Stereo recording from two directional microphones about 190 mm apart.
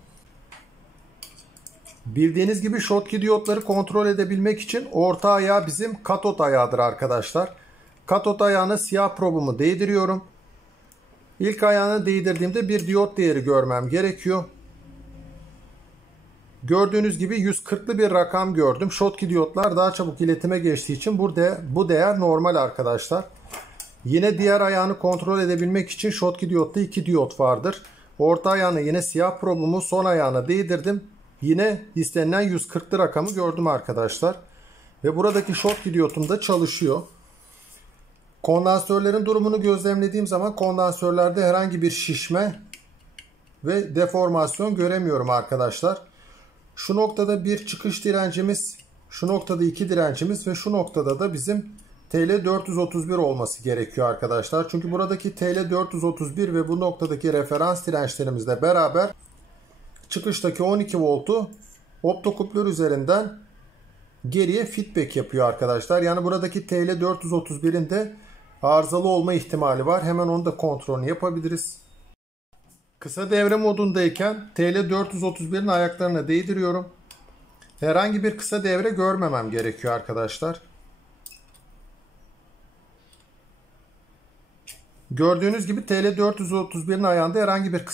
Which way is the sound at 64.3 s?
15° right (ahead or behind).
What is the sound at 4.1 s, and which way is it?
Speech, 15° right (ahead or behind).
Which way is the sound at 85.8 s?
15° right (ahead or behind).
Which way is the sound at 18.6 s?
Centre (ahead or behind).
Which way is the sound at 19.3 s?
15° right (ahead or behind).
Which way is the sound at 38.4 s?
15° right (ahead or behind).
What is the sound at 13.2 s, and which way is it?
Speech, 15° right (ahead or behind).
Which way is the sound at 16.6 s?
5° right (ahead or behind).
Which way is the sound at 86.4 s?
15° right (ahead or behind).